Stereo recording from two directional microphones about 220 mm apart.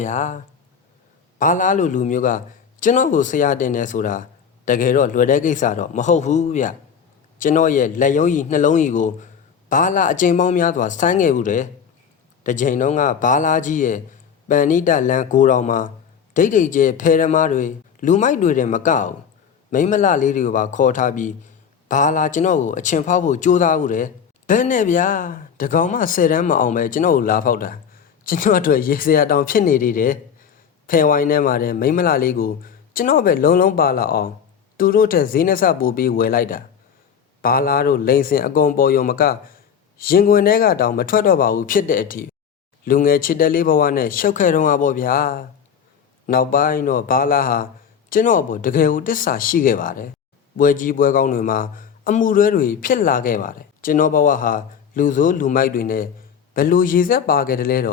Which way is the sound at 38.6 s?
40° left (ahead or behind).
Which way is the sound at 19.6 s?
35° left (ahead or behind).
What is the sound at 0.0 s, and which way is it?
Speech, 35° left (ahead or behind).